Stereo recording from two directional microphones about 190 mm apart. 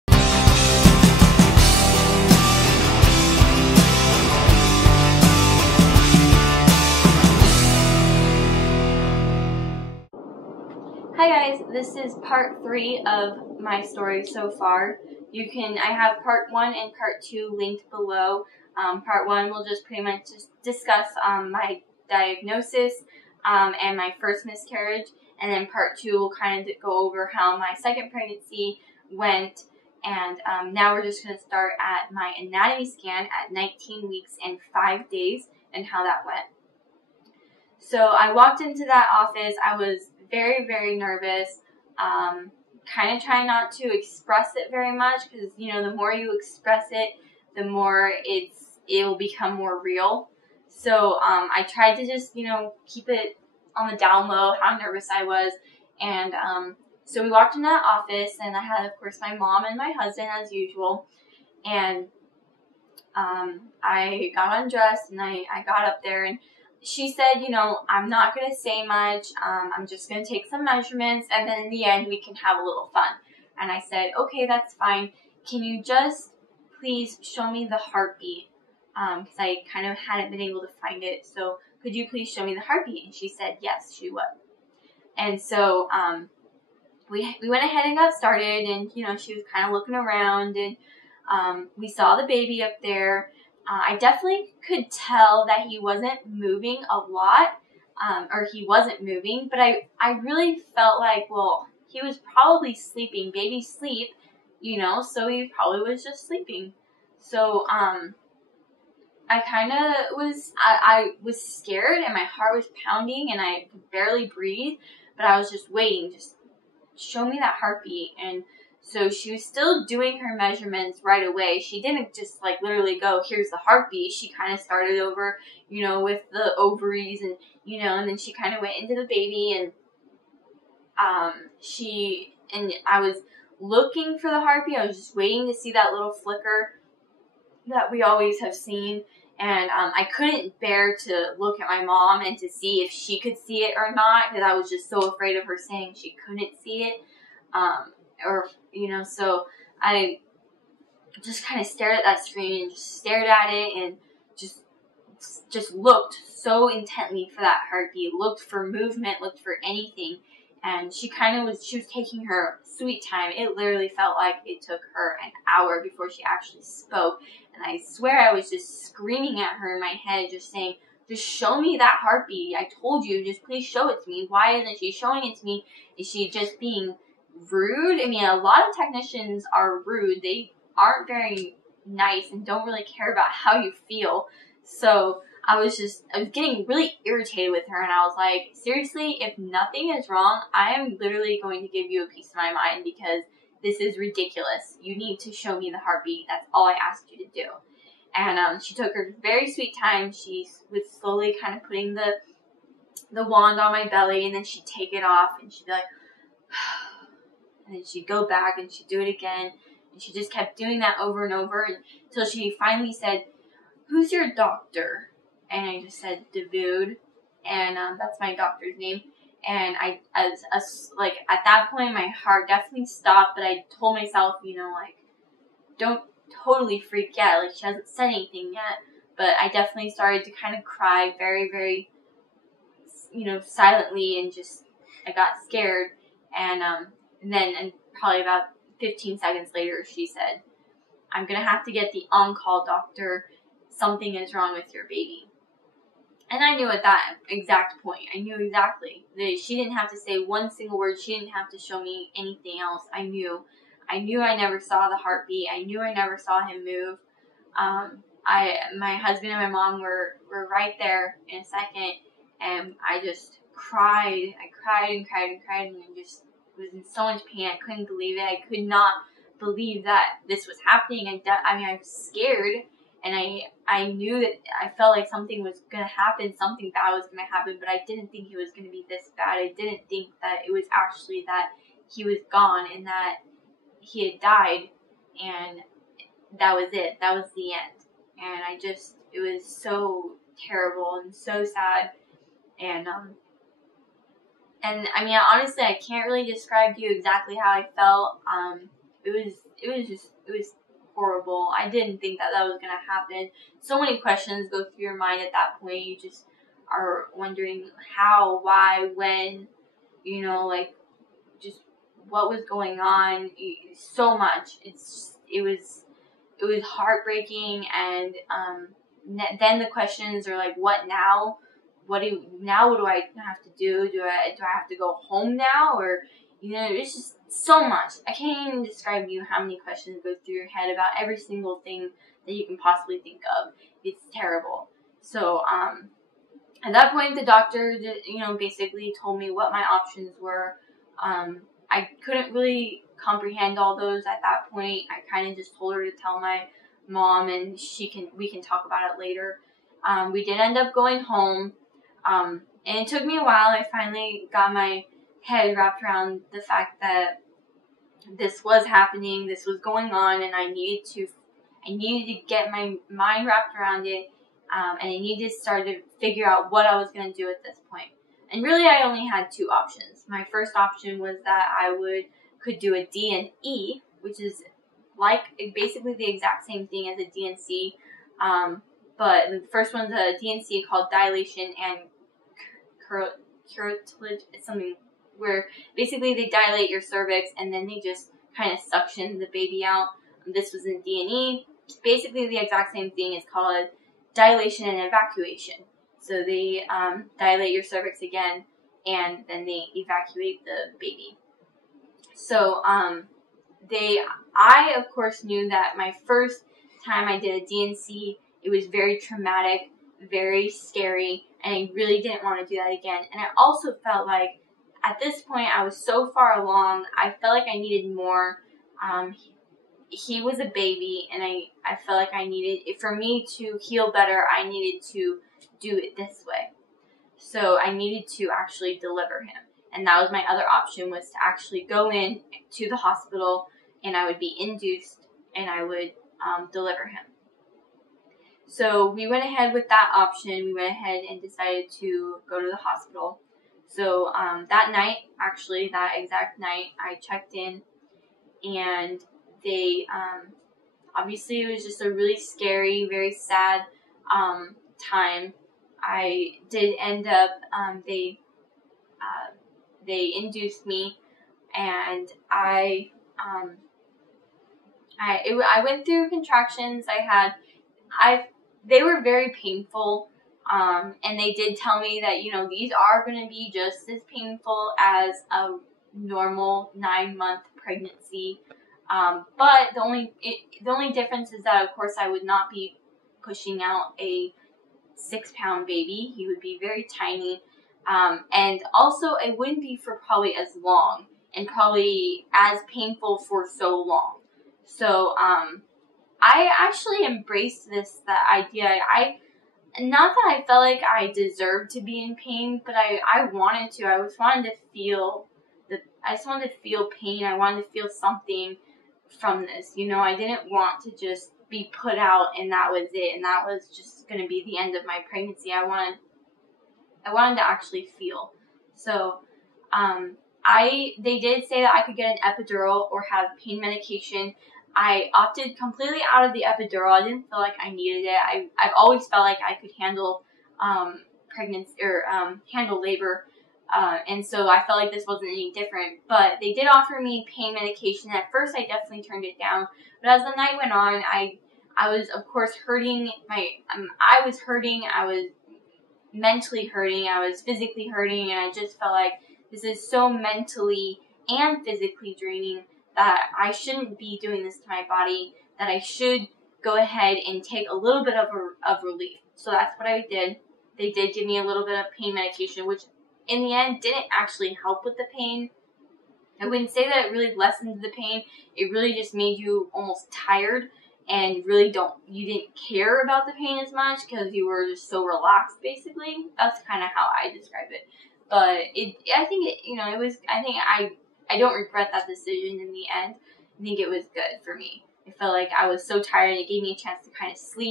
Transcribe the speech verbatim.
Hi guys, this is part three of my story so far. You can, I have part one and part two linked below. Um, part one will just pretty much just discuss um, my diagnosis um, and my first miscarriage, and then part two will kind of go over how my second pregnancy went. And um, now we're just going to start at my anatomy scan at nineteen weeks and five days and how that went. So I walked into that office. I was very, very nervous, um, kind of trying not to express it very much because, you know, the more you express it, the more it's, it will become more real. So um, I tried to just, you know, keep it on the down low, how nervous I was. And um, so we walked into that office, and I had, of course, my mom and my husband as usual. And um, I got undressed, and I, I got up there, and she said, you know, I'm not going to say much. Um, I'm just going to take some measurements, and then in the end, we can have a little fun. And I said, okay, that's fine. Can you just please show me the heartbeat? Um, because I kind of hadn't been able to find it. So could you please show me the heartbeat? And she said, yes, she would. And so um, we, we went ahead and got started, and, you know, she was kind of looking around, and um, we saw the baby up there. Uh, I definitely could tell that he wasn't moving a lot, um, or he wasn't moving, but I, I really felt like, well, he was probably sleeping. Babies sleep, you know, so he probably was just sleeping. So, um, I kind of was, I, I was scared, and my heart was pounding, and I could barely breathe, but I was just waiting, just show me that heartbeat. And so she was still doing her measurements right away. She didn't just like literally go, here's the heartbeat. She kind of started over, you know, with the ovaries, and, you know, and then she kind of went into the baby, and um, she, and I was looking for the heartbeat. I was just waiting to see that little flicker that we always have seen. And um, I couldn't bear to look at my mom and to see if she could see it or not, because I was just so afraid of her saying she couldn't see it. Um, or, you know, so I just kind of stared at that screen and just stared at it and just, just looked so intently for that heartbeat, looked for movement, looked for anything. And she kind of was, she was taking her sweet time. It literally felt like it took her an hour before she actually spoke. And I swear I was just screaming at her in my head, just saying, just show me that heartbeat. I told you, just please show it to me. Why isn't she showing it to me? Is she just being rude? I mean, a lot of technicians are rude. They aren't very nice and don't really care about how you feel. So I was just, I was getting really irritated with her, and I was like, seriously, if nothing is wrong, I am literally going to give you a piece of my mind, because this is ridiculous. You need to show me the heartbeat. That's all I asked you to do. And um, she took her very sweet time. She was slowly kind of putting the, the wand on my belly, and then she'd take it off, and she'd be like, and then she'd go back, and she'd do it again, and she just kept doing that over and over until she finally said, who's your doctor? And I just said, David, and um, that's my doctor's name. And I, as, as, like, at that point, my heart definitely stopped, but I told myself, you know, like, don't totally freak out, like, she hasn't said anything yet. But I definitely started to kind of cry very, very, you know, silently, and just, I got scared. And, um, and then, and probably about fifteen seconds later, she said, I'm going to have to get the on-call doctor. Something is wrong with your baby. And I knew at that exact point, I knew exactly that she didn't have to say one single word. She didn't have to show me anything else. I knew. I knew I never saw the heartbeat. I knew I never saw him move. Um, I, my husband and my mom were, were right there in a second, and I just cried. I cried and cried and cried, and I just was in so much pain. I couldn't believe it. I could not believe that this was happening. I, I mean, I was scared. And I, I knew that I felt like something was going to happen, something bad was going to happen, but I didn't think it was going to be this bad. I didn't think that it was actually that he was gone and that he had died, and that was it. That was the end. And I just, it was so terrible and so sad. And um, And I mean, honestly, I can't really describe to you exactly how I felt. Um, it was, it was just, it was horrible. I didn't think that that was going to happen. So many questions go through your mind at that point. You just are wondering how, why, when, you know, like, just what was going on. So much. It's just, it was, it was heartbreaking. And, um, then the questions are like, what now? What do you, now what do I have to do? Do I, do I have to go home now? Or, you know, it's just so much. I can't even describe to you how many questions go through your head about every single thing that you can possibly think of. It's terrible. So, um, at that point, the doctor, you know, basically told me what my options were. Um, I couldn't really comprehend all those at that point. I kind of just told her to tell my mom, and she can, we can talk about it later. Um, we did end up going home. Um, and it took me a while. I finally got my head wrapped around the fact that this was happening, this was going on, and I needed to, I needed to get my mind wrapped around it, um, and I needed to start to figure out what I was going to do at this point. And really, I only had two options. My first option was that I would, could do a D and E, which is like, basically the exact same thing as a D and C, um, but the first one's a D and C called dilation and cartilage. It's something where basically they dilate your cervix and then they just kind of suction the baby out. This was in D and E. Basically the exact same thing. It's called dilation and evacuation. So they um, dilate your cervix again and then they evacuate the baby. So um, they, I of course knew that my first time I did a D and C, it was very traumatic, very scary, and I really didn't want to do that again. And I also felt like at this point I was so far along, I felt like I needed more. Um, he, he was a baby, and I, I felt like I needed, for me to heal better, I needed to do it this way. So I needed to actually deliver him. And that was my other option, was to actually go in to the hospital, and I would be induced, and I would um, deliver him. So we went ahead with that option. We went ahead and decided to go to the hospital. So um, that night, actually, that exact night, I checked in, and they, um, obviously it was just a really scary, very sad um, time. I did end up, um, they, uh, they induced me, and I, um, I, it, I went through contractions. I had, I, they were very painful, um, and they did tell me that, you know, these are going to be just as painful as a normal nine-month pregnancy, um, but the only, it, the only difference is that, of course, I would not be pushing out a six-pound baby. He would be very tiny, um, and also it wouldn't be for probably as long, and probably as painful for so long. So, um, I actually embraced this, the idea. I, not that I felt like I deserved to be in pain, but I, I wanted to. I just wanted to feel the, I just wanted to feel pain. I wanted to feel something from this. You know, I didn't want to just be put out and that was it, and that was just going to be the end of my pregnancy. I wanted, I wanted to actually feel. So, um, I, they did say that I could get an epidural or have pain medication. I opted completely out of the epidural. I didn't feel like I needed it. I, I've always felt like I could handle um, pregnancy or um, handle labor, uh, and so I felt like this wasn't any different. But they did offer me pain medication. At first, I definitely turned it down. But as the night went on, I I was of course hurting. My um, I was hurting. I was mentally hurting. I was physically hurting, and I just felt like this is so mentally and physically draining that I shouldn't be doing this to my body, that I should go ahead and take a little bit of, a, of relief. So that's what I did. They did give me a little bit of pain medication, which in the end didn't actually help with the pain. I wouldn't say that it really lessened the pain. It really just made you almost tired and really don't, you didn't care about the pain as much because you were just so relaxed, basically. That's kind of how I describe it. But it, I think it, you know, it was, I think I, I don't regret that decision in the end. I think it was good for me. I felt like I was so tired and it gave me a chance to kind of sleep.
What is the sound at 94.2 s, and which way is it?
A woman's voice, centre (ahead or behind).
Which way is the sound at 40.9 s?
Centre (ahead or behind).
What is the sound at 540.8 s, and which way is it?
A woman's voice, centre (ahead or behind).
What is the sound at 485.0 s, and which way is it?
A woman's voice, centre (ahead or behind).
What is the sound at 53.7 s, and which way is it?
A woman's voice, centre (ahead or behind).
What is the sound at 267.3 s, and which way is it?
A woman's voice, centre (ahead or behind).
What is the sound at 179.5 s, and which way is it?
A woman's voice, centre (ahead or behind).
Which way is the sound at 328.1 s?
Centre (ahead or behind).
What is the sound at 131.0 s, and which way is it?
A woman's voice, centre (ahead or behind).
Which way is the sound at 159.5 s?
Centre (ahead or behind).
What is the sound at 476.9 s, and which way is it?
A woman's voice, centre (ahead or behind).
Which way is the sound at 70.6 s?
Centre (ahead or behind).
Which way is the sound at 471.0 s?
Centre (ahead or behind).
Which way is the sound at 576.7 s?
Centre (ahead or behind).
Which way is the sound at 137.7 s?
Centre (ahead or behind).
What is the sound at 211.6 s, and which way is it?
A woman's voice, centre (ahead or behind).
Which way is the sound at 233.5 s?
Centre (ahead or behind).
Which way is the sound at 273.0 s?
Centre (ahead or behind).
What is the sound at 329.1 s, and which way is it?
A woman's voice, centre (ahead or behind).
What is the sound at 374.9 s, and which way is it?
A woman's voice, centre (ahead or behind).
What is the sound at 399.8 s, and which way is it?
A woman's voice, centre (ahead or behind).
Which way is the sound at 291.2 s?
Centre (ahead or behind).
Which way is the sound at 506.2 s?
Centre (ahead or behind).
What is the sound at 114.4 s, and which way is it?
A woman's voice, centre (ahead or behind).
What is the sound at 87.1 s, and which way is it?
A woman's voice, centre (ahead or behind).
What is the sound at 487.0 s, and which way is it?
A woman's voice, centre (ahead or behind).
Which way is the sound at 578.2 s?
Centre (ahead or behind).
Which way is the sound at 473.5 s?
Centre (ahead or behind).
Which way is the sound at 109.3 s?
Centre (ahead or behind).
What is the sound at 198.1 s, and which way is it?
A woman's voice, centre (ahead or behind).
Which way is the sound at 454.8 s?
Centre (ahead or behind).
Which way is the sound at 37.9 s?
Centre (ahead or behind).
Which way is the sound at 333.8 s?
Centre (ahead or behind).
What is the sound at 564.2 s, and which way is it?
A woman's voice, centre (ahead or behind).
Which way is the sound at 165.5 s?
Centre (ahead or behind).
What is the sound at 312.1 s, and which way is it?
Speech, centre (ahead or behind).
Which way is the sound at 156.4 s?
Centre (ahead or behind).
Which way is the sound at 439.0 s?
Centre (ahead or behind).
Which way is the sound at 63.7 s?
Centre (ahead or behind).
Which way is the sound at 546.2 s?
Centre (ahead or behind).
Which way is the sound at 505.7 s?
Centre (ahead or behind).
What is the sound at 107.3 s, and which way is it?
A woman's voice, centre (ahead or behind).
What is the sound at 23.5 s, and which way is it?
A woman's voice, centre (ahead or behind).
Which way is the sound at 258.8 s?
Centre (ahead or behind).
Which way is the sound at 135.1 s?
Centre (ahead or behind).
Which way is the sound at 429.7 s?
Centre (ahead or behind).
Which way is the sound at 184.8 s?
Centre (ahead or behind).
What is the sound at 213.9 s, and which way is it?
A woman's voice, centre (ahead or behind).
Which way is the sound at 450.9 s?
Centre (ahead or behind).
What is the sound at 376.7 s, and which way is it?
A woman's voice, centre (ahead or behind).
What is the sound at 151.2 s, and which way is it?
Speech, centre (ahead or behind).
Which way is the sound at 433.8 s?
Centre (ahead or behind).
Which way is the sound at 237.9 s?
Centre (ahead or behind).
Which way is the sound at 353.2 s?
Centre (ahead or behind).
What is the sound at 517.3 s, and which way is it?
A woman's voice, centre (ahead or behind).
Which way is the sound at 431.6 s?
Centre (ahead or behind).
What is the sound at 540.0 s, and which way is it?
A woman's voice, centre (ahead or behind).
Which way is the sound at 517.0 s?
Centre (ahead or behind).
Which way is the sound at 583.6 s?
Centre (ahead or behind).